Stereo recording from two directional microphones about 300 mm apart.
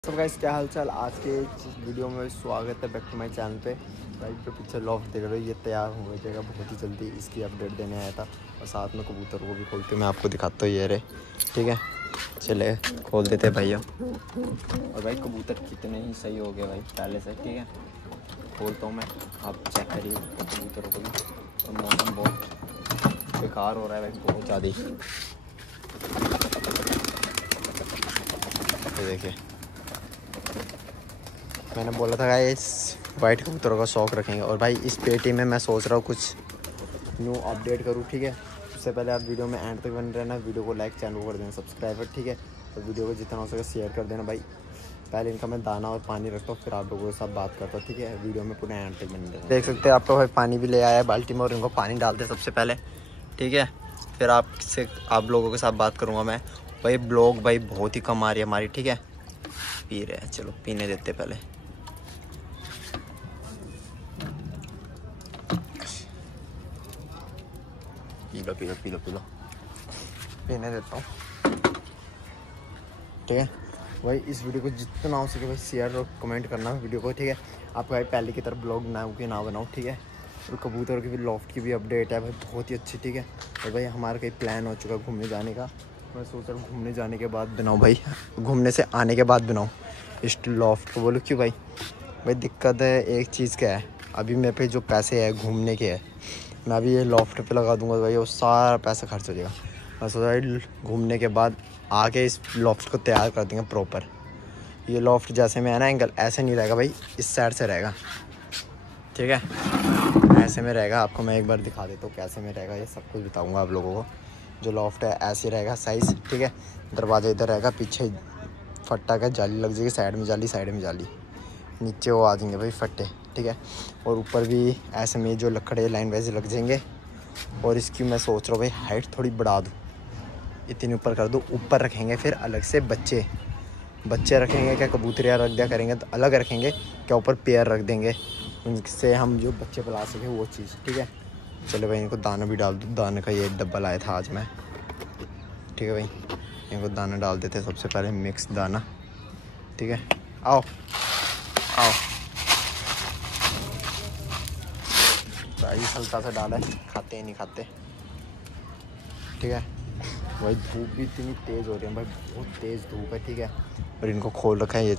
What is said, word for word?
सब गाइस क्या हाल चाल। आज के वीडियो में स्वागत है बैक टू माय चैनल पे। राइट पे पीछे लॉफ्ट देख रहे हो, ये तैयार हो जाएगा बहुत ही जल्दी। इसकी अपडेट देने आया था और साथ में कबूतर को भी खोल के मैं आपको दिखाता हूँ। ये रहे, ठीक है, चले खोल देते भैया। और भाई कबूतर कितने ही सही हो गए भाई पहले से, ठीक है। खोलता हूँ मैं, आप चेक करिए कबूतरों को भी। और मौसम बहुत बेकार हो रहा है भाई, बहुत ज़्यादा ही। ये देखिए, मैंने बोला था गाइस वाइट कबूतरों का शौक़ रखेंगे। और भाई इस पेटी में मैं सोच रहा हूँ कुछ न्यू अपडेट करूँ, ठीक है। उससे पहले आप वीडियो में एंड तक बने रहना, वीडियो को लाइक, चैनल को कर देना सब्सक्राइबर, ठीक है। और वीडियो को जितना हो सके शेयर कर देना भाई। पहले इनका मैं दाना और पानी रखता हूँ, फिर आप लोगों के साथ बात करता हूँ, ठीक है। वीडियो में पूरा एंड तक बने रहना। देख सकते हैं आपका भाई पानी भी ले आया है बाल्टी में, और इनको पानी डालते सबसे पहले, ठीक है। फिर आपसे आप लोगों के साथ बात करूँगा मैं। भाई ब्लॉग भाई बहुत ही कम आ रही है हमारी, ठीक है। पी रहे हैं, चलो पीने देते पहले। P low P low P low P low पीने देता हूँ, ठीक है। भाई इस वीडियो को जितना हो सके भाई शेयर और कमेंट करना वीडियो को, ठीक है। आप भाई पहले की तरह ब्लॉग ना कि ना बनाओ, ठीक है। और कबूतर की भी लॉफ्ट की भी अपडेट है भाई बहुत ही अच्छी, ठीक है। और भाई हमारा कहीं प्लान हो चुका है घूमने जाने का। मैं सोच रहा हूँ घूमने जाने के बाद बनाऊँ भाई, घूमने से आने के बाद बनाऊँ इस लॉफ्ट को। बोलो क्यों भाई? भाई दिक्कत है एक चीज़ क्या है, अभी मेरे पे जो पैसे है घूमने के है, मैं अभी ये लॉफ्ट पे लगा दूंगा भाई, वो सारा पैसा खर्च हो जाएगा। मैं सोच रहा घूमने के बाद आके इस लॉफ्ट को तैयार कर देंगे प्रॉपर। ये लॉफ्ट जैसे में है ना एंगल, ऐसे नहीं रहेगा भाई, इस साइड से रहेगा, ठीक है। ऐसे में रहेगा, आपको मैं एक बार दिखा देता हूँ कैसे में रहेगा। ये सब कुछ बताऊँगा आप लोगों को। जो लॉफ्ट है ऐसे रहेगा साइज़, ठीक है। दरवाज़ा इधर रहेगा, पीछे फट्टा का जाली लग जाएगी, साइड में जाली, साइड में जाली, नीचे वो आ जाएंगे भाई फट्टे, ठीक है। और ऊपर भी ऐसे में जो लकड़े लाइन वाइज लग जाएंगे। और इसकी मैं सोच रहा हूँ भाई हाइट थोड़ी बढ़ा दूँ, इतनी ऊपर कर दूँ। ऊपर रखेंगे फिर अलग से बच्चे बच्चे रखेंगे क्या, कबूतरियाँ रख दिया करेंगे तो अलग रखेंगे क्या, ऊपर पेयर रख देंगे, उनसे हम जो बच्चे पला सकें वो चीज़, ठीक है। चलो भाई इनको दाना भी डाल दूँ। दाने का ये डब्बा लाया था आज मैं, ठीक है भाई। इनको दाना डाल देते हैं सबसे पहले, मिक्स दाना, ठीक है। आओ आओ भाई, हल्का सा डाला है, खाते ही नहीं खाते, ठीक है। भाई धूप भी इतनी तेज़ हो रही है भाई, बहुत तेज़ धूप है, ठीक है। और इनको खोल रखा है, ये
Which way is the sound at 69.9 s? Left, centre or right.
Centre.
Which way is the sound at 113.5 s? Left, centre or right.
Centre.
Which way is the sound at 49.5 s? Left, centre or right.
Centre.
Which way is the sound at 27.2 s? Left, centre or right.
Left.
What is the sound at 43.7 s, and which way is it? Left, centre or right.
Speech, centre.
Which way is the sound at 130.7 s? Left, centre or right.
Centre.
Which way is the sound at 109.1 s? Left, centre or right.
Centre.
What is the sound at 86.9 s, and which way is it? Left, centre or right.
Speech, centre.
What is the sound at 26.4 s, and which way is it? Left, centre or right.
Bird, centre.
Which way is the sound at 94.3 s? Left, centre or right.
Centre.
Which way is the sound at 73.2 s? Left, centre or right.
Left.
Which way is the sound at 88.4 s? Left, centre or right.
Centre.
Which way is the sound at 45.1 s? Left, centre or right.
Centre.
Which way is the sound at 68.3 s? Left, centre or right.
Centre.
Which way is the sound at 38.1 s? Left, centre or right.
Centre.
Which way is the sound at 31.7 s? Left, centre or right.
Centre.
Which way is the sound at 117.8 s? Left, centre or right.
Centre.